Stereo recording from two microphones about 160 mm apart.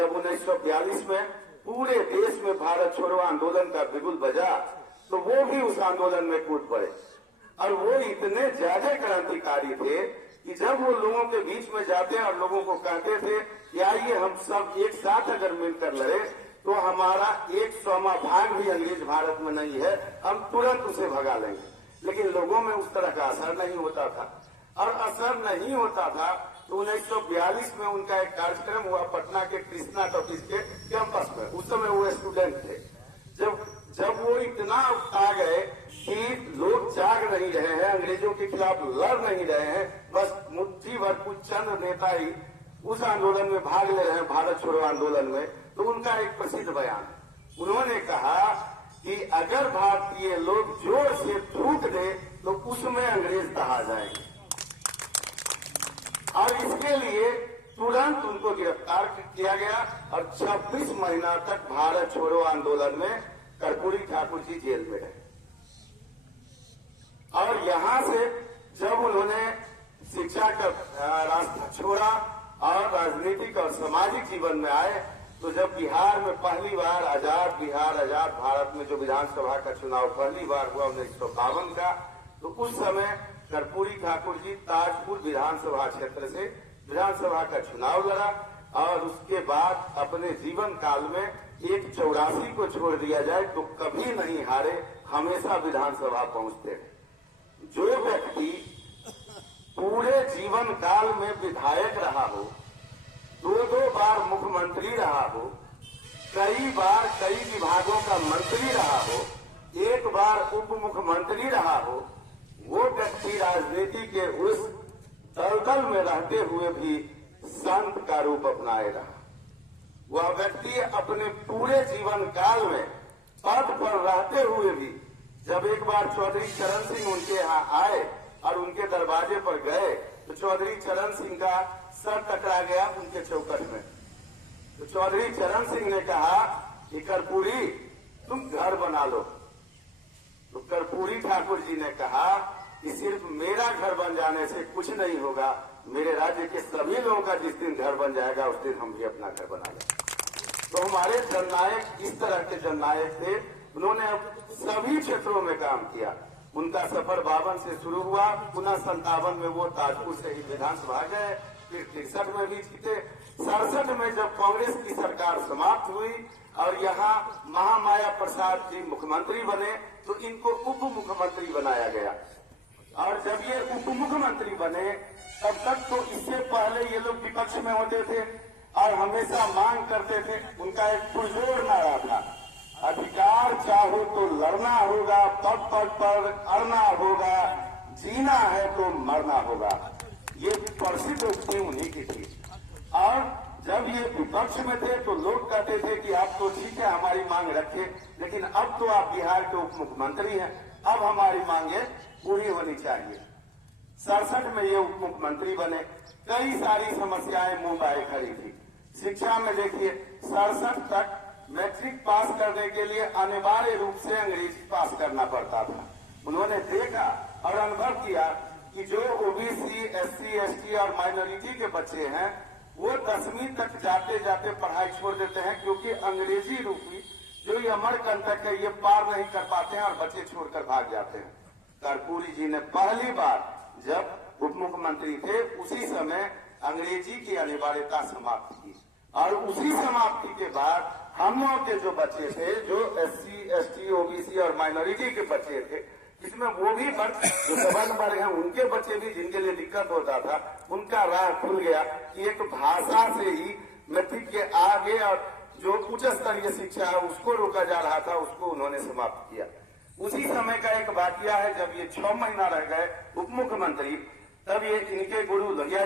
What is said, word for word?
जब उन्नीस सौ बयालीस में पूरे देश में भारत छोड़ो आंदोलन का बिगुल बजा तो वो भी उस आंदोलन में कूद पड़े और वो इतने ज्यादा क्रांतिकारी थे कि जब वो लोगों के बीच में जाते और लोगों को कहते थे कि आइए हम सब एक साथ अगर मिलकर लड़े तो हमारा एक सौवा भाग भी अंग्रेज भारत में नहीं है, हम तुरंत उसे भगा लेंगे। लेकिन लोगों में उस तरह का असर नहीं होता था और असर नहीं होता था तो उन्नीस सौ बयालीस में उनका एक कार्यक्रम हुआ पटना के कृष्णा टॉकीज के कैंपस में। उस समय वो स्टूडेंट थे। जब जब वो इतना आ गए कि लोग जाग नहीं रहे हैं, अंग्रेजों के खिलाफ लड़ नहीं रहे हैं, बस मुट्ठी भर कुछ चंद नेता ही उस आंदोलन में भाग ले रहे हैं, भारत छोड़ो आंदोलन में, तो उनका एक प्रसिद्ध बयान, उन्होंने कहा कि अगर भारतीय लोग जोर से थूक दे तो उसमें अंग्रेज दहा जाएंगे और इसके लिए तुरंत उनको गिरफ्तार किया गया और छब्बीस महीना तक भारत छोड़ो आंदोलन में कर्पूरी ठाकुर जी जेल में रहे। और यहां से जब उन्होंने शिक्षा का रास्ता छोड़ा और राजनीतिक और सामाजिक जीवन में आए तो जब बिहार में पहली बार आजाद बिहार आजाद भारत में जो विधानसभा का चुनाव पहली बार हुआ उन्नीस सौ बावन का, तो उस समय कर्पूरी ठाकुर जी ताजपुर विधानसभा क्षेत्र से विधानसभा का चुनाव लड़ा और उसके बाद अपने जीवन काल में एक चौरासी को छोड़ दिया जाए तो कभी नहीं हारे, हमेशा विधानसभा पहुंचते हैं। जो व्यक्ति पूरे जीवन काल में विधायक रहा हो, दो दो बार मुख्यमंत्री रहा हो, कई बार कई विभागों का मंत्री रहा हो, एक बार उप मुख्यमंत्री रहा हो, वो व्यक्ति राजनीति के उस दलदल में रहते हुए भी संत का रूप अपनाए रहा। वह व्यक्ति अपने पूरे जीवन काल में पद पर रहते हुए भी जब एक बार चौधरी चरण सिंह उनके यहाँ आए और उनके दरवाजे पर गए तो चौधरी चरण सिंह का सर टकरा गया उनके चौखट में। तो चौधरी चरण सिंह ने कहा कि कर्पूरी तुम घर बना लो। तो कर्पूरी ठाकुर जी ने कहा कि सिर्फ मेरा घर बन जाने से कुछ नहीं होगा, मेरे राज्य के सभी लोगों का जिस दिन घर बन जाएगा उस दिन हम भी अपना घर बना लेंगे। तो हमारे जननायक इस तरह के जननायक थे, उन्होंने अब सभी क्षेत्रों में काम किया। उनका सफर बावन से शुरू हुआ, पुनः संतावन में वो ताजपुर से ही विधानसभा गए, फिर तिरसठ में भी जीते। सड़सठ में जब कांग्रेस की सरकार समाप्त हुई और यहाँ महामाया प्रसाद जी मुख्यमंत्री बने तो इनको उप मुख्यमंत्री बनाया गया। और जब ये उप मुख्यमंत्री बने तब तक तो इससे पहले ये लोग विपक्ष में होते थे और हमेशा मांग करते थे, उनका एक पुरजोर नारा था, अधिकार चाहो तो लड़ना होगा, पग पग पर अड़ना होगा, जीना है तो मरना होगा। ये प्रसिद्ध उक्ति उन्हीं की थी। और जब ये विपक्ष में थे तो लोग कहते थे कि आप तो ठीक है हमारी मांग रखे, लेकिन अब तो आप बिहार के उप मुख्यमंत्री हैं, अब हमारी मांगे पूरी होनी चाहिए। सड़सठ में ये उप मुख्यमंत्री बने, कई सारी समस्याएं मुंह बाए खड़ी थी। शिक्षा में देखिए, सड़सठ तक मैट्रिक पास करने के लिए अनिवार्य रूप से अंग्रेजी पास करना पड़ता था। उन्होंने देखा और अनुभव किया कि जो ओबीसी, एससी, एसटी और माइनॉरिटी के बच्चे हैं वो दसवीं तक जाते जाते पढ़ाई छोड़ देते हैं, क्योंकि अंग्रेजी रूपी जो ये अमरकंटक है ये पार नहीं कर पाते हैं और बच्चे छोड़कर भाग जाते हैं। कर्पूरी जी ने पहली बार जब उप मुख्यमंत्री थे उसी समय अंग्रेजी की अनिवार्यता समाप्त की और उसी समाप्ति के बाद हम लोग के जो बच्चे थे, जो एससी, एसटी, ओबीसी और माइनॉरिटी के बच्चे थे, इसमें वो भी वर्ग जो सवर्ण वर्ग हैं उनके बच्चे भी जिनके लिए दिक्कत होता था, उनका राह खुल गया कि एक भाषा से ही मैट्रिक के आगे और जो उच्च स्तरीय शिक्षा है उसको रोका जा रहा था, उसको उन्होंने समाप्त किया। उसी समय का एक वाकया है, जब ये छह महीना रह गए उप मुख्यमंत्री, तब ये इनके गुरु लोहिया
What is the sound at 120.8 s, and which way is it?
Speech, 30° right (ahead or behind).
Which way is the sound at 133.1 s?
30° right (ahead or behind).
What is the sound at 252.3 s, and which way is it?
Speech, 30° right (ahead or behind).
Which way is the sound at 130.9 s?
15° right (ahead or behind).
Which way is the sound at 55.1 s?
90° left.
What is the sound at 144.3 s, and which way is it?
A man's voice, 25° right (ahead or behind).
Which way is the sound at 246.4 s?
20° right (ahead or behind).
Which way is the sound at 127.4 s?
15° right (ahead or behind).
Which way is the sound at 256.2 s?
30° right (ahead or behind).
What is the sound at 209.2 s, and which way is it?
A man's voice, 30° right (ahead or behind).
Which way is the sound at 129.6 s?
10° right (ahead or behind).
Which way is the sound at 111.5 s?
15° right (ahead or behind).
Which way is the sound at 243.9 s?
20° right (ahead or behind).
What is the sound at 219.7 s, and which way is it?
Speech, 15° right (ahead or behind).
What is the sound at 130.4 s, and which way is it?
A man's voice, 35° right (ahead or behind).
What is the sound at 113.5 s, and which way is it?
A man's voice, 30° right (ahead or behind).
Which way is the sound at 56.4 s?
30° right (ahead or behind).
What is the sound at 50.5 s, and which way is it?
A man's voice, 30° right (ahead or behind).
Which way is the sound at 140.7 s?
30° right (ahead or behind).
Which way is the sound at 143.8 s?
35° right (ahead or behind).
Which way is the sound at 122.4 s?
10° right (ahead or behind).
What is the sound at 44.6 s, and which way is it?
A man's voice, 30° right (ahead or behind).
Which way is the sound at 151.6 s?
30° right (ahead or behind).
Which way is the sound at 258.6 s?
Centre (ahead or behind).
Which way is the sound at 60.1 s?
30° right (ahead or behind).